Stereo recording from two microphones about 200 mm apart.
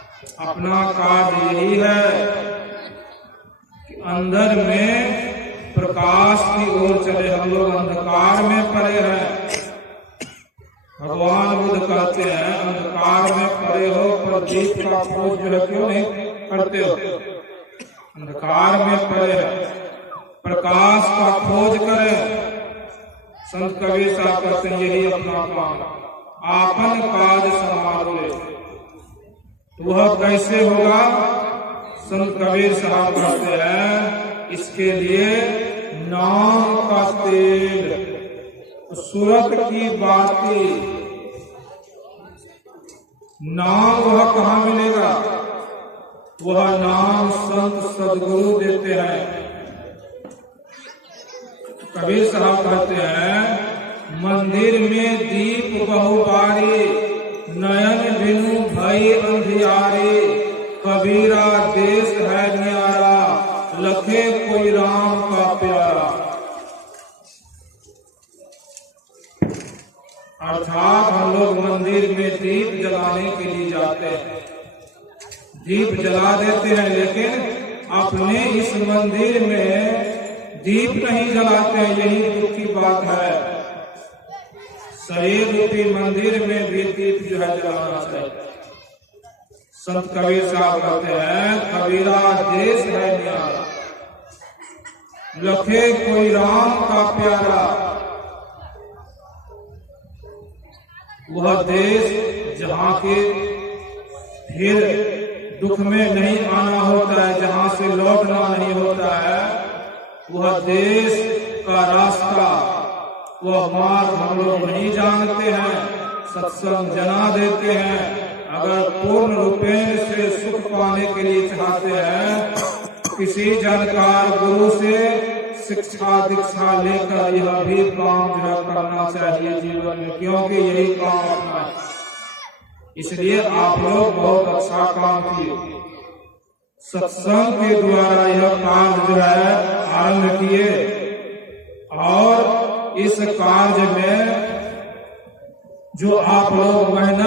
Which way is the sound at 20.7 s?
50° left (ahead or behind).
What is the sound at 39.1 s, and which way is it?
A man's voice, 50° left (ahead or behind).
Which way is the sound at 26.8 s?
50° left (ahead or behind).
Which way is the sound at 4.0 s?
50° left (ahead or behind).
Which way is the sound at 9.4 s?
35° left (ahead or behind).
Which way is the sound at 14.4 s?
35° left (ahead or behind).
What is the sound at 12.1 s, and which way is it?
Mantra, 50° left (ahead or behind).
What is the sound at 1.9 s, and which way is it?
Mantra, 55° left (ahead or behind).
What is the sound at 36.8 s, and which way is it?
A man's voice, 50° left (ahead or behind).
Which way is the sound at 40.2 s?
30° left (ahead or behind).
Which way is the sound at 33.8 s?
50° left (ahead or behind).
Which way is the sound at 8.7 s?
55° left (ahead or behind).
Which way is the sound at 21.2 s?
50° left (ahead or behind).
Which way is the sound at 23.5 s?
55° left (ahead or behind).